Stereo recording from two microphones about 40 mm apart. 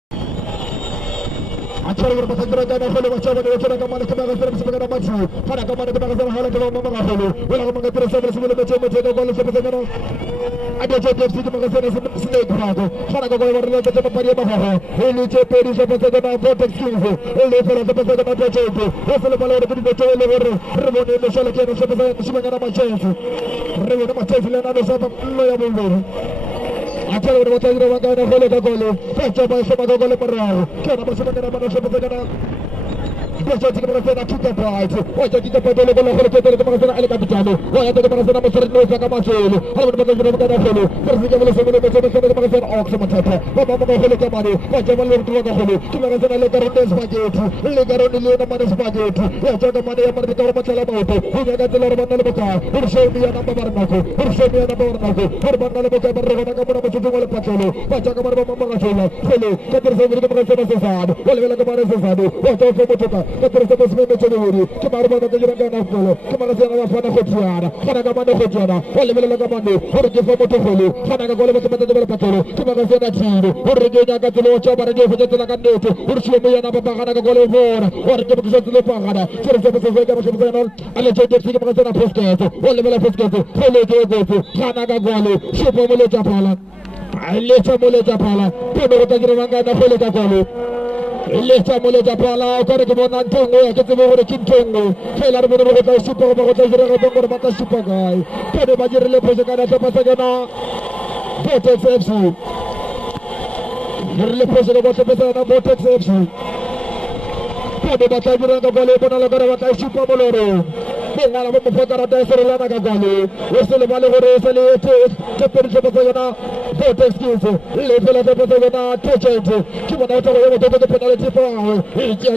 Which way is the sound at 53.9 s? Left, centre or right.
Left.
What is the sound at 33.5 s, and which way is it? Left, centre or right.
A man's voice, left.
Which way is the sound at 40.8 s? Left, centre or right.
Left.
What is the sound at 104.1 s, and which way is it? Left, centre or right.
A man's voice, left.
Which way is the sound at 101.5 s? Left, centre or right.
Left.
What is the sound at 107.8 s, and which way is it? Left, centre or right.
A man's voice, left.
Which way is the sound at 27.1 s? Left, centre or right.
Left.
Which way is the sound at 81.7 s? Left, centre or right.
Left.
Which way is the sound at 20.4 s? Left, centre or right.
Left.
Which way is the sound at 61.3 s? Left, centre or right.
Left.